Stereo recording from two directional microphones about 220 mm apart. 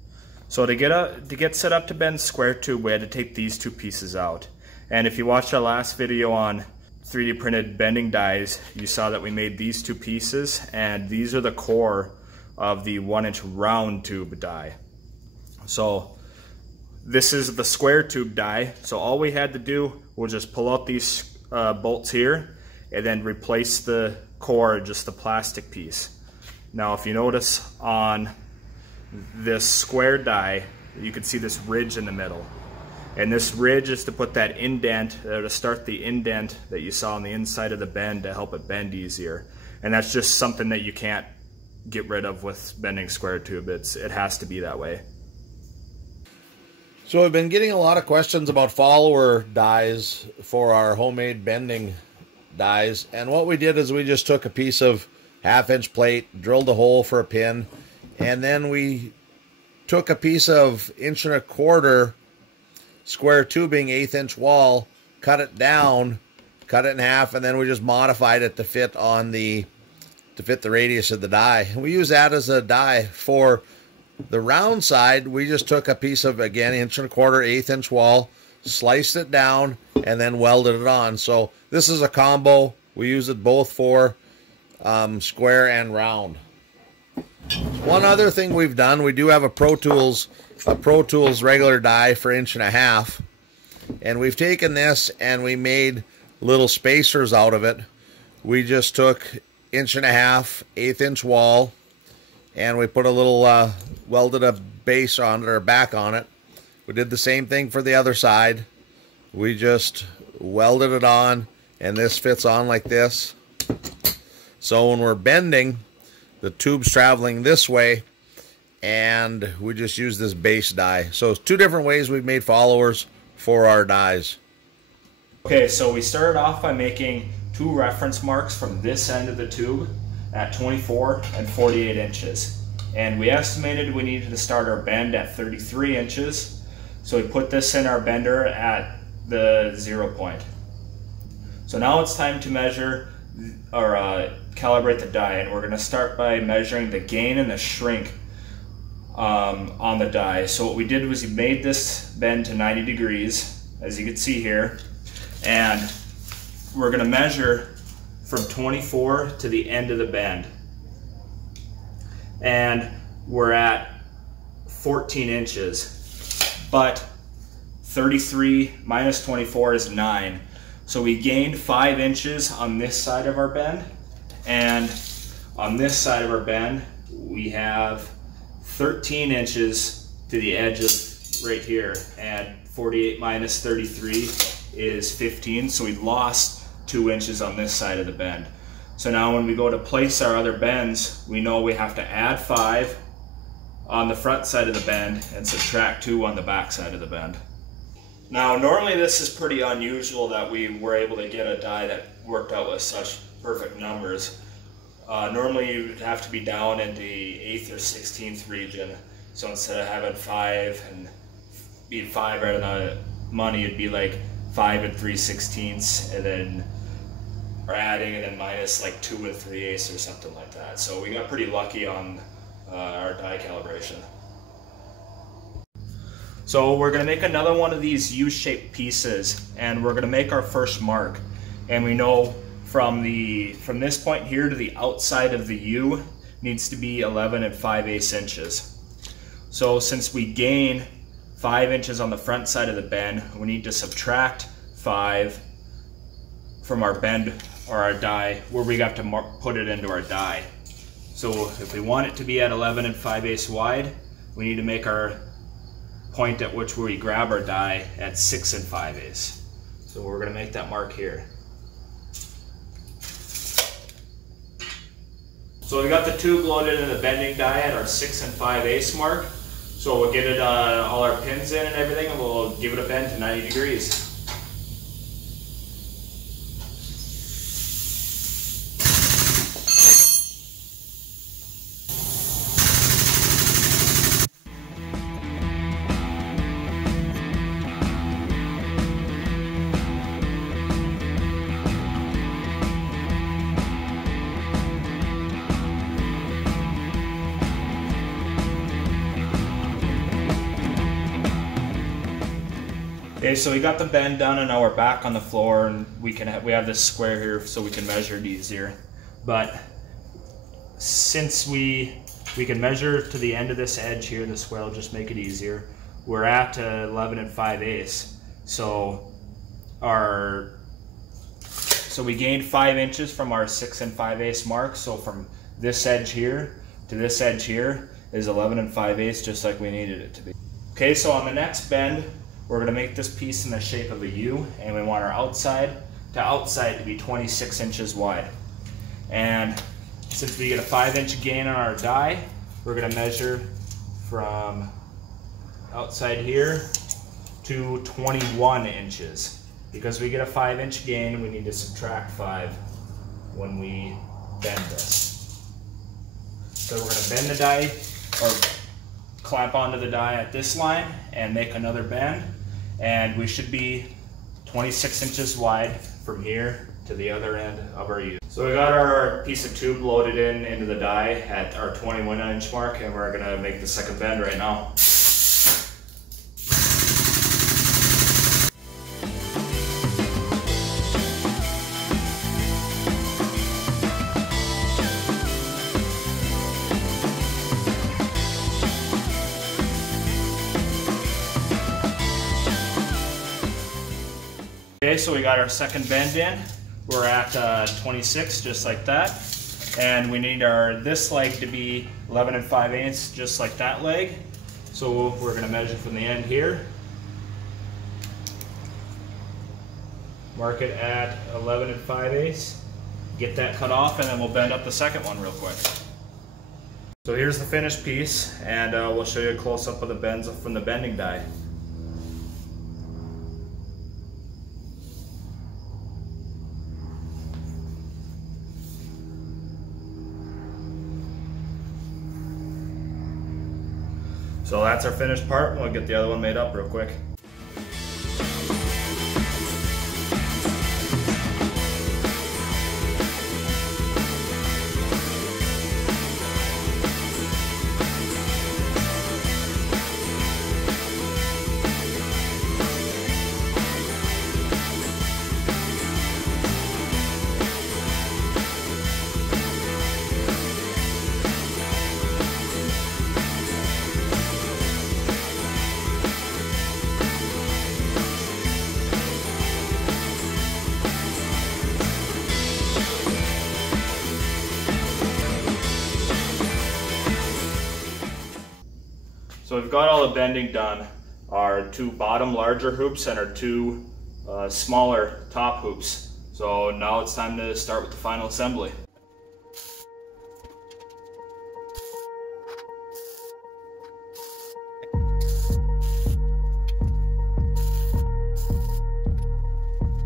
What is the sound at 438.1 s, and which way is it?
Music, centre (ahead or behind).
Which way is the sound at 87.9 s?
50° right (ahead or behind).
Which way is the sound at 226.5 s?
5° right (ahead or behind).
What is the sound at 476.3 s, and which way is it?
Music, centre (ahead or behind).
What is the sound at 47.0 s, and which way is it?
A man's voice, 50° right (ahead or behind).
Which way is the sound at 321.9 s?
25° right (ahead or behind).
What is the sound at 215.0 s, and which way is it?
Speech, 30° right (ahead or behind).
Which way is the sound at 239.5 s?
15° right (ahead or behind).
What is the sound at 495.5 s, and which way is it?
Music, 5° left (ahead or behind).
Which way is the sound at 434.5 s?
10° right (ahead or behind).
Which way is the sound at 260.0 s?
5° right (ahead or behind).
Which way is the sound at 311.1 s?
10° right (ahead or behind).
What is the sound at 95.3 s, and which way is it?
Speech, 55° right (ahead or behind).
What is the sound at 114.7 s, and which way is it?
Speech, 55° right (ahead or behind).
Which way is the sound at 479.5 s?
5° right (ahead or behind).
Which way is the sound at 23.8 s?
10° right (ahead or behind).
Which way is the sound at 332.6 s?
30° right (ahead or behind).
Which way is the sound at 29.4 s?
10° right (ahead or behind).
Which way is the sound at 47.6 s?
45° right (ahead or behind).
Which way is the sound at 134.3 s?
30° right (ahead or behind).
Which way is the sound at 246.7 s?
15° right (ahead or behind).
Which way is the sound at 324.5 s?
15° right (ahead or behind).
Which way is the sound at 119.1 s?
50° right (ahead or behind).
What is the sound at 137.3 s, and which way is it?
Speech, 30° right (ahead or behind).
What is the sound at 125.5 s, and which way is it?
Speech, 35° right (ahead or behind).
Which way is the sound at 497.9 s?
5° right (ahead or behind).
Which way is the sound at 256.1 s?
10° right (ahead or behind).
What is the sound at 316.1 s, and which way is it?
Speech, 10° right (ahead or behind).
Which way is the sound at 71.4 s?
55° right (ahead or behind).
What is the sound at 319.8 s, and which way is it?
Speech, 15° right (ahead or behind).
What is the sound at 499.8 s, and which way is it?
Music, centre (ahead or behind).